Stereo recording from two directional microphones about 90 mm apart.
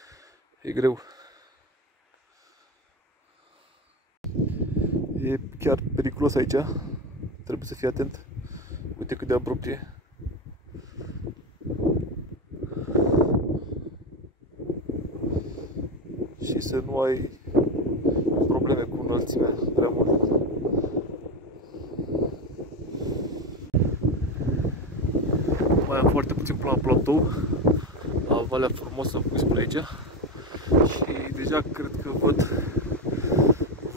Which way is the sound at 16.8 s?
35° right (ahead or behind).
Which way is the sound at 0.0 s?
40° right (ahead or behind).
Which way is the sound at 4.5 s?
20° right (ahead or behind).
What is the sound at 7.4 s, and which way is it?
Speech, 40° right (ahead or behind).